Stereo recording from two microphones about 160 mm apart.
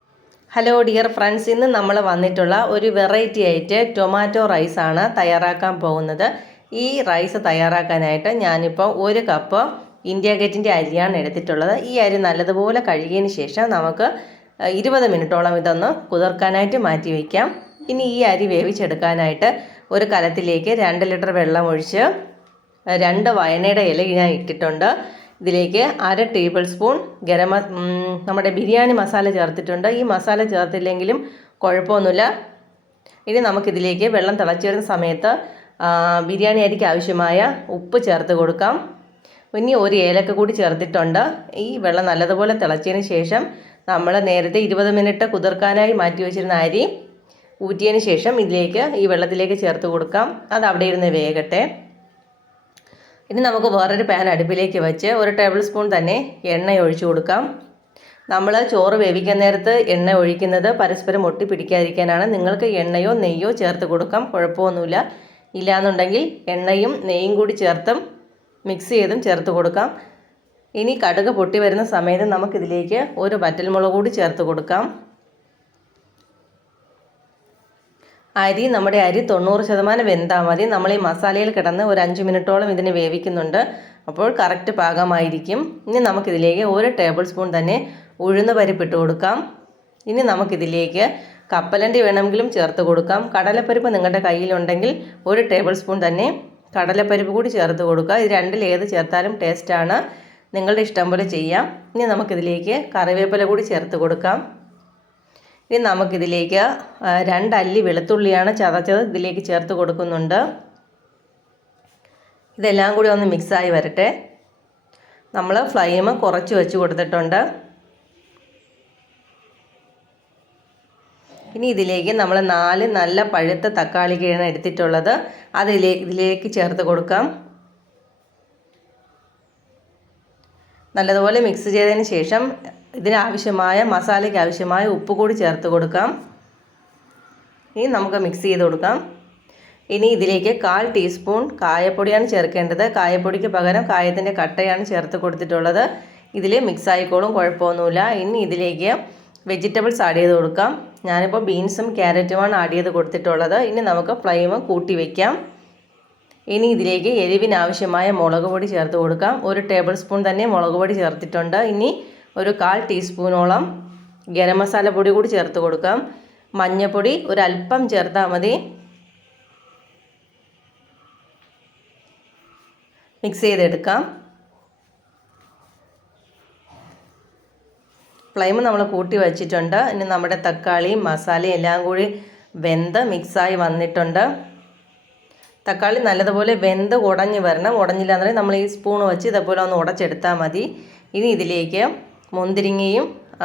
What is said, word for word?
Hello dear friends, ഇന്ന് നമ്മൾ വന്നിട്ടുള്ള ഒരു വെറൈറ്റി ആയിട്ട് ടൊമാറ്റോ റൈസാണ് തയ്യാറാക്കാൻ പോകുന്നത്. ഈ റൈസ് തയ്യാറാക്കാനായിട്ട് ഞാനിപ്പോൾ ഒരു കപ്പ് ഇന്ത്യ ഗേറ്റിൻ്റെ അരിയാണ് എടുത്തിട്ടുള്ളത്. ഈ അരി നല്ലതുപോലെ കഴുകിയതിന് ശേഷം നമുക്ക് ഇരുപത് മിനിറ്റോളം ഇതൊന്ന് കുതിർക്കാനായിട്ട് മാറ്റി വയ്ക്കാം. ഇനി ഈ അരി വേവിച്ചെടുക്കാനായിട്ട് ഒരു കലത്തിലേക്ക് രണ്ട് ലിറ്റർ വെള്ളം ഒഴിച്ച് രണ്ട് വയനയുടെ ഇല ഞാൻ ഇട്ടിട്ടുണ്ട്. ഇതിലേക്ക് അര ടേബിൾ സ്പൂൺ ഗരം നമ്മുടെ ബിരിയാണി മസാല ചേർത്തിട്ടുണ്ട്. ഈ മസാല ചേർത്തില്ലെങ്കിലും കുഴപ്പമൊന്നുമില്ല. ഇനി നമുക്കിതിലേക്ക് വെള്ളം തിളച്ച് വരുന്ന സമയത്ത് ബിരിയാണി അരിക്ക് ആവശ്യമായ ഉപ്പ് ചേർത്ത് കൊടുക്കാം. ഇനി ഒരു ഏലക്ക കൂടി ചേർത്തിട്ടുണ്ട്. ഈ വെള്ളം നല്ലതുപോലെ തിളച്ചതിന് ശേഷം നമ്മൾ നേരത്തെ ഇരുപത് മിനിറ്റ് കുതിർക്കാനായി മാറ്റി വെച്ചിരുന്ന അരി ഊറ്റിയതിന് ശേഷം ഇതിലേക്ക് ഈ വെള്ളത്തിലേക്ക് ചേർത്ത് കൊടുക്കാം. അത് അവിടെ ഇരുന്ന് വേകട്ടെ. ഇനി നമുക്ക് വേറൊരു പാൻ അടുപ്പിലേക്ക് വെച്ച് ഒരു ടേബിൾ സ്പൂൺ തന്നെ എണ്ണ ഒഴിച്ചു കൊടുക്കാം. നമ്മൾ ചോറ് വേവിക്കാൻ നേരത്ത് എണ്ണ ഒഴിക്കുന്നത് പരസ്പരം ഒട്ടി പിടിക്കാതിരിക്കാനാണ്. നിങ്ങൾക്ക് എണ്ണയോ നെയ്യോ ചേർത്ത് കൊടുക്കാം, കുഴപ്പമൊന്നുമില്ല. ഇല്ലയെന്നുണ്ടെങ്കിൽ എണ്ണയും നെയ്യും കൂടി ചേർത്തും മിക്സ് ചെയ്തും ചേർത്ത് കൊടുക്കാം. ഇനി കടുക് പൊട്ടി വരുന്ന സമയത്ത് നമുക്കിതിലേക്ക് ഒരു വറ്റൽമുളക് കൂടി ചേർത്ത് കൊടുക്കാം. അരി നമ്മുടെ അരി തൊണ്ണൂറ് ശതമാനം വെന്താൽ മതി. നമ്മൾ ഈ മസാലയിൽ കിടന്ന് ഒരു അഞ്ച് മിനിറ്റോളം ഇതിന് വേവിക്കുന്നുണ്ട്. അപ്പോൾ കറക്റ്റ് പാകമായിരിക്കും. ഇനി നമുക്കിതിലേക്ക് ഒരു ടേബിൾ സ്പൂൺ തന്നെ ഉഴുന്ന് പരിപ്പ് ഇട്ട് കൊടുക്കാം. ഇനി നമുക്കിതിലേക്ക് കപ്പലണ്ടി വേണമെങ്കിലും ചേർത്ത് കൊടുക്കാം. കടലപ്പരിപ്പ് നിങ്ങളുടെ കയ്യിലുണ്ടെങ്കിൽ ഒരു ടേബിൾ സ്പൂൺ തന്നെ കടലപ്പരിപ്പ് കൂടി ചേർത്ത് കൊടുക്കുക. ഇത് രണ്ടിൽ ഏത് ചേർത്താലും ടേസ്റ്റാണ്. നിങ്ങളുടെ ഇഷ്ടം പോലെ ചെയ്യാം. ഇനി നമുക്കിതിലേക്ക് കറിവേപ്പില കൂടി ചേർത്ത് കൊടുക്കാം. ഇനി നമുക്കിതിലേക്ക് രണ്ടല്ലി വെളുത്തുള്ളിയാണ് ചതച്ചത് ഇതിലേക്ക് ചേർത്ത് കൊടുക്കുന്നുണ്ട്. ഇതെല്ലാം കൂടി ഒന്ന് മിക്സായി വരട്ടെ. നമ്മൾ ഫ്ലെയിം കുറച്ച് വെച്ച് കൊടുത്തിട്ടുണ്ട്. ഇനി ഇതിലേക്ക് നമ്മൾ നാല് നല്ല പഴുത്ത തക്കാളിക്കാണ് എടുത്തിട്ടുള്ളത്. അതിലേ ഇതിലേക്ക് ചേർത്ത് കൊടുക്കാം. നല്ലതുപോലെ മിക്സ് ചെയ്തതിന് ശേഷം ഇതിനാവശ്യമായ മസാലയ്ക്ക് ആവശ്യമായ ഉപ്പ് കൂടി ചേർത്ത് കൊടുക്കാം. ഇനി നമുക്ക് മിക്സ് ചെയ്ത് കൊടുക്കാം. ഇനി ഇതിലേക്ക് കാൽ ടീസ്പൂൺ കായപ്പൊടിയാണ് ചേർക്കേണ്ടത്. കായപ്പൊടിക്ക് പകരം കായത്തിൻ്റെ കട്ടയാണ് ചേർത്ത് കൊടുത്തിട്ടുള്ളത്. ഇതിൽ മിക്സ് ആയിക്കോളും, കുഴപ്പമൊന്നുമില്ല. ഇനി ഇതിലേക്ക് വെജിറ്റബിൾസ് ആഡ് ചെയ്ത് കൊടുക്കാം. ഞാനിപ്പോൾ ബീൻസും ക്യാരറ്റുമാണ് ആഡ് ചെയ്ത് കൊടുത്തിട്ടുള്ളത്. ഇനി നമുക്ക് ഫ്ലെയിം കൂട്ടി വയ്ക്കാം. ഇനി ഇതിലേക്ക് എരിവിനാവശ്യമായ മുളക് പൊടി ചേർത്ത് കൊടുക്കാം. ഒരു ടേബിൾ സ്പൂൺ തന്നെ മുളക് പൊടി ചേർത്തിട്ടുണ്ട്. ഇനി ഒരു കാൽ ടീസ്പൂണോളം ഗരം മസാല പൊടി കൂടി ചേർത്ത് കൊടുക്കാം. മഞ്ഞൾപ്പൊടി ഒരല്പം ചേർത്താൽ മതി. മിക്സ് ചെയ്തെടുക്കാം. ഫ്ലെയിം നമ്മൾ കൂട്ടി വച്ചിട്ടുണ്ട്. ഇനി നമ്മുടെ തക്കാളിയും മസാലയും എല്ലാം കൂടി വെന്ത് മിക്സായി വന്നിട്ടുണ്ട്. തക്കാളി നല്ലതുപോലെ വെന്ത് ഉടഞ്ഞ് വരണം. ഉടഞ്ഞില്ല എന്നുണ്ടെങ്കിൽ നമ്മൾ ഈ സ്പൂൺ വെച്ച് ഇതേപോലെ ഒന്ന് ഉടച്ചെടുത്താൽ മതി. ഇനി ഇതിലേക്ക് മുന്തിരിങ്ങയും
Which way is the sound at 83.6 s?
25° right (ahead or behind).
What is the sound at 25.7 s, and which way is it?
A woman's voice, 30° right (ahead or behind).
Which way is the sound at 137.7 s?
5° left (ahead or behind).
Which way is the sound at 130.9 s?
Centre (ahead or behind).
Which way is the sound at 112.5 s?
Centre (ahead or behind).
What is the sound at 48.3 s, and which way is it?
Speech, 10° right (ahead or behind).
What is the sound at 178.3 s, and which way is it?
A woman's voice, centre (ahead or behind).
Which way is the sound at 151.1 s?
Centre (ahead or behind).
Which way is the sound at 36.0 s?
30° right (ahead or behind).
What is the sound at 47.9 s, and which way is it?
A woman's voice, 30° right (ahead or behind).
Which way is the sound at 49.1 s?
5° right (ahead or behind).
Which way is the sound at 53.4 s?
Centre (ahead or behind).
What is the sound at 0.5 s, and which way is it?
A woman's voice, centre (ahead or behind).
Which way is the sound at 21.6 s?
5° right (ahead or behind).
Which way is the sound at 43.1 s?
5° right (ahead or behind).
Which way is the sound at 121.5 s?
Centre (ahead or behind).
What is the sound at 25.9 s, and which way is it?
A woman's voice, 5° right (ahead or behind).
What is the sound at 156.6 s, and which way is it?
A woman's voice, 5° right (ahead or behind).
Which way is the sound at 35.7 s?
5° right (ahead or behind).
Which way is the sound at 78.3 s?
Centre (ahead or behind).